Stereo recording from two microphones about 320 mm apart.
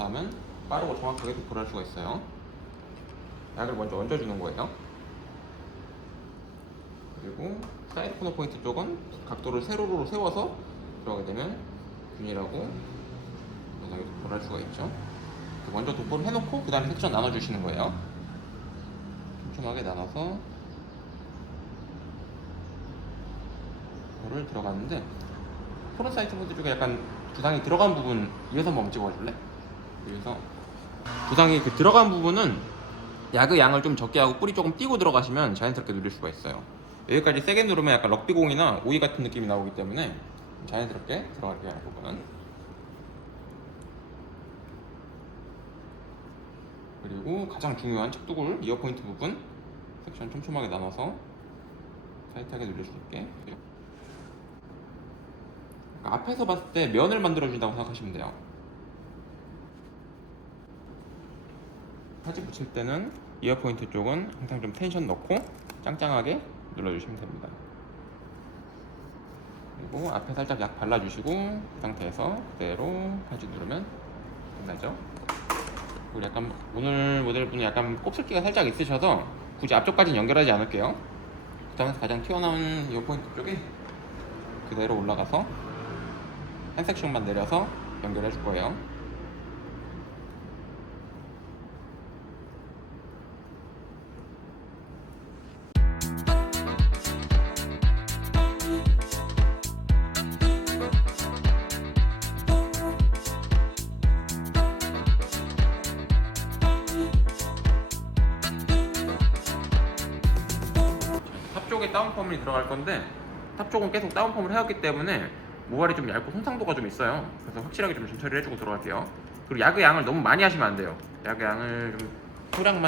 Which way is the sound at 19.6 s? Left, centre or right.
Centre.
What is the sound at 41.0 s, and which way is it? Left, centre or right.
A man's voice, centre.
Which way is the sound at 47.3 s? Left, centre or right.
Centre.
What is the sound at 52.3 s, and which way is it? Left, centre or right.
A man's voice, centre.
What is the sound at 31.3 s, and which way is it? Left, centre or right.
A man's voice, centre.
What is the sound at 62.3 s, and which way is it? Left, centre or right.
Speech, centre.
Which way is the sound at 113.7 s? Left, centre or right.
Centre.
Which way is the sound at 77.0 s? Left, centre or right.
Right.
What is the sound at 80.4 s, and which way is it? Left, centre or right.
Speech, right.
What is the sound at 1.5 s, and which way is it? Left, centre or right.
A man's voice, centre.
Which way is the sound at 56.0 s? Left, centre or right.
Centre.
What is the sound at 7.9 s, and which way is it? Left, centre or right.
A man's voice, centre.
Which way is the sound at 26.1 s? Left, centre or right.
Centre.